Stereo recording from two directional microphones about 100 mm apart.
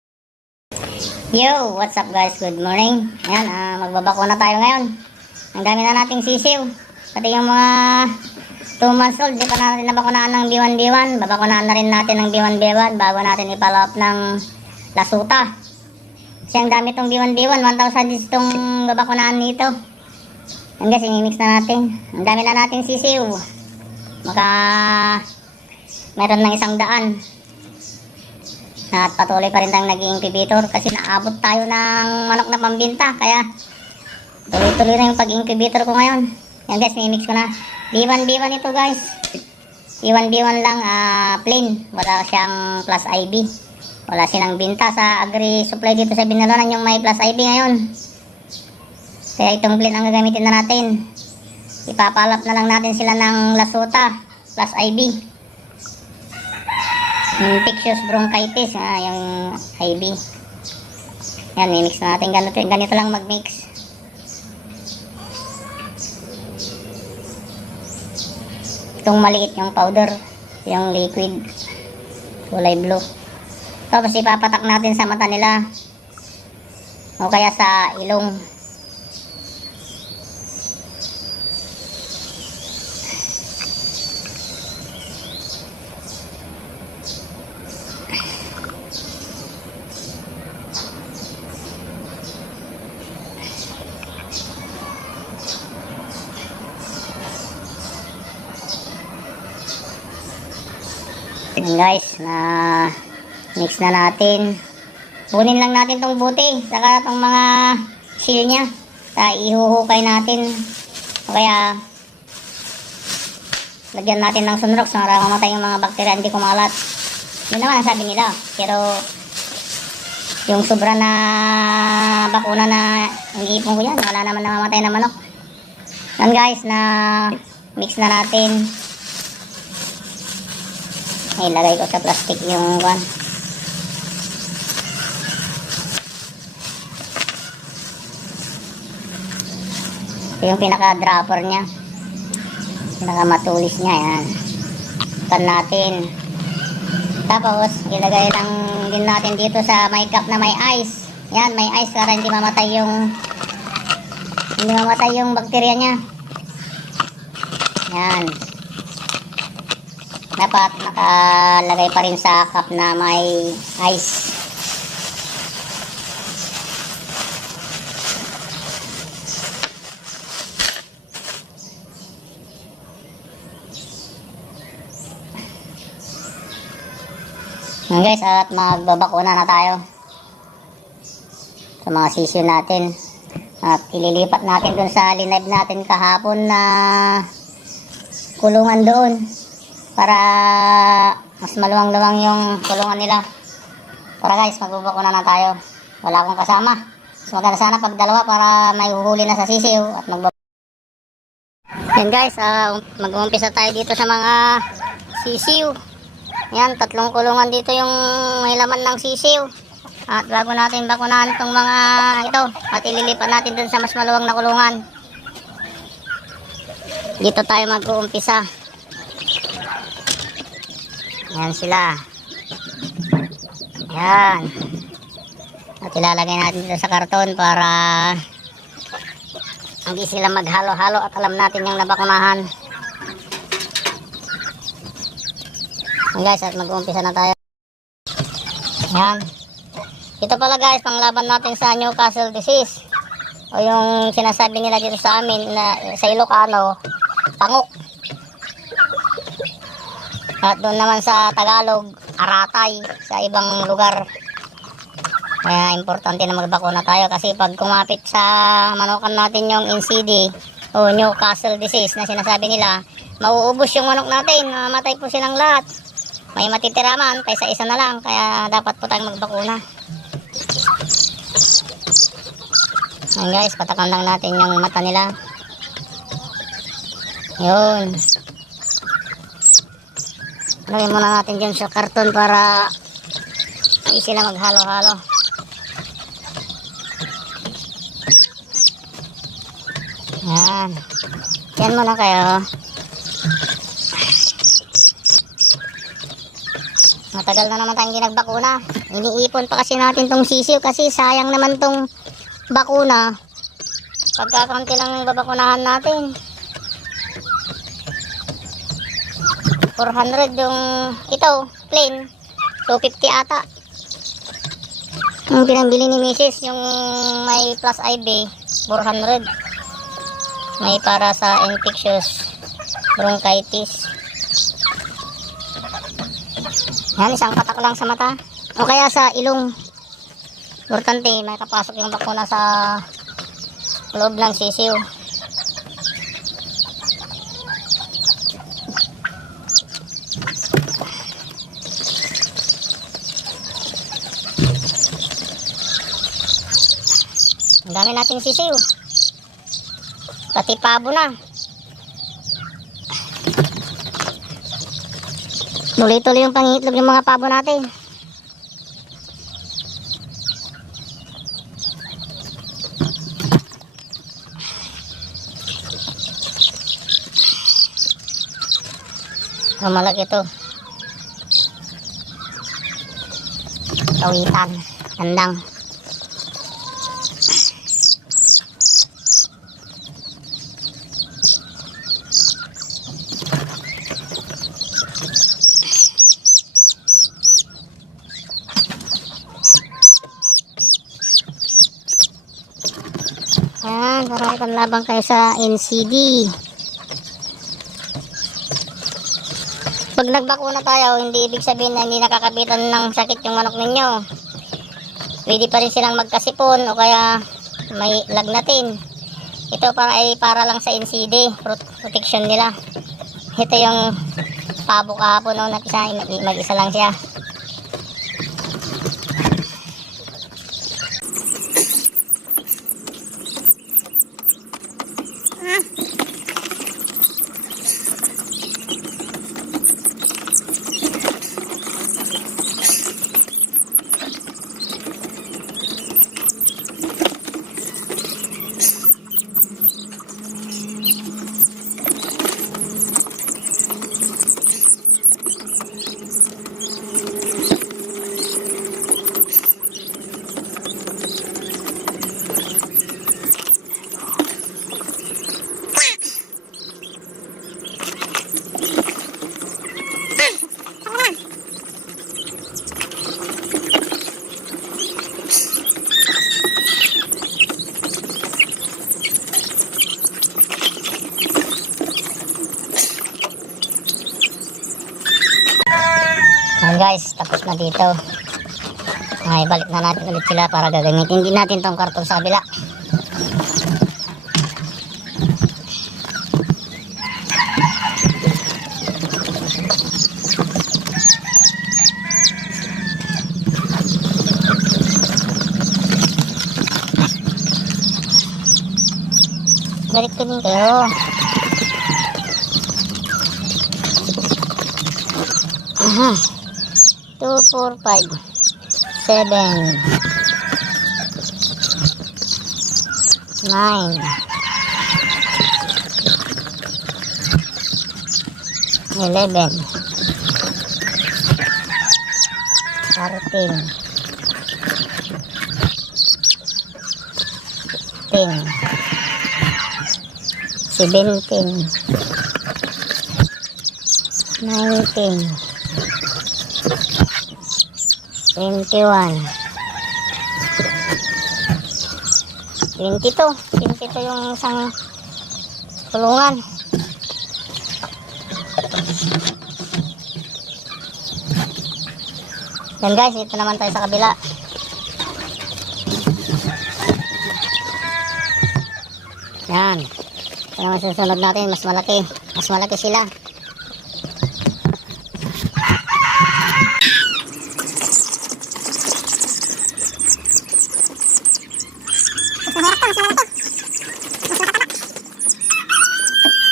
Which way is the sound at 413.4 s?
15° right (ahead or behind).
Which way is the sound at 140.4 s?
20° right (ahead or behind).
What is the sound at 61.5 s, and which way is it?
A woman's voice, 20° right (ahead or behind).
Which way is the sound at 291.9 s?
20° right (ahead or behind).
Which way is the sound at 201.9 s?
25° right (ahead or behind).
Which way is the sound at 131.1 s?
20° right (ahead or behind).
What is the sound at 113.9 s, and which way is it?
Speech, 15° right (ahead or behind).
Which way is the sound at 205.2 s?
25° right (ahead or behind).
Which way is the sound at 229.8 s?
15° right (ahead or behind).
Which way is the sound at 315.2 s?
40° left (ahead or behind).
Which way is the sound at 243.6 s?
80° right.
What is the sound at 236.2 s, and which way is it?
Speech, 55° right (ahead or behind).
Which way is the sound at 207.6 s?
50° right (ahead or behind).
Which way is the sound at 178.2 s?
75° left (ahead or behind).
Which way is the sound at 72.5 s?
15° right (ahead or behind).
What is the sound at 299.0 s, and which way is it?
Speech, 20° right (ahead or behind).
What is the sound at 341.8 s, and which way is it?
Bird flight, 90° left.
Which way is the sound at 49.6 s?
20° right (ahead or behind).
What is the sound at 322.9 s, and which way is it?
Speech, 10° right (ahead or behind).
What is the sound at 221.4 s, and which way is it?
Speech, 20° right (ahead or behind).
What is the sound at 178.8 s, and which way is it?
Speech, 90° left.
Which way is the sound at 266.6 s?
15° right (ahead or behind).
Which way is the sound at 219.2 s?
20° right (ahead or behind).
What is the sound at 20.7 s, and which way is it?
A woman's voice, 15° right (ahead or behind).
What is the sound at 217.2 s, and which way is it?
Speech, 55° right (ahead or behind).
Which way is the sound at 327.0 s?
30° right (ahead or behind).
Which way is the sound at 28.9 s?
15° right (ahead or behind).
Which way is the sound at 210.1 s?
20° right (ahead or behind).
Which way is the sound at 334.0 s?
10° right (ahead or behind).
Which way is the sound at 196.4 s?
30° right (ahead or behind).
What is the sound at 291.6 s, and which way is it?
Speech, 30° right (ahead or behind).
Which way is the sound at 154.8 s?
20° right (ahead or behind).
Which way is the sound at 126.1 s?
15° right (ahead or behind).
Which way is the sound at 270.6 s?
70° left (ahead or behind).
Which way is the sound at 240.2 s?
15° right (ahead or behind).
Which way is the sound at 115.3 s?
20° right (ahead or behind).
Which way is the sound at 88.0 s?
25° right (ahead or behind).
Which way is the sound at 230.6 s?
15° right (ahead or behind).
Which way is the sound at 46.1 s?
20° right (ahead or behind).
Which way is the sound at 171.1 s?
20° left (ahead or behind).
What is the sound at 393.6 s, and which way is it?
Speech, 25° right (ahead or behind).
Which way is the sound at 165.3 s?
15° left (ahead or behind).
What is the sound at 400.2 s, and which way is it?
A woman's voice, 35° right (ahead or behind).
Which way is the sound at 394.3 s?
10° right (ahead or behind).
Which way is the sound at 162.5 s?
20° right (ahead or behind).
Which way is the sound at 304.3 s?
15° right (ahead or behind).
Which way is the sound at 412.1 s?
90° right.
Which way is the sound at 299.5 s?
Centre (ahead or behind).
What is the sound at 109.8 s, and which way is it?
Speech, 15° right (ahead or behind).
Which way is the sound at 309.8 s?
25° right (ahead or behind).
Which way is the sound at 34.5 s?
20° right (ahead or behind).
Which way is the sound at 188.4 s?
25° right (ahead or behind).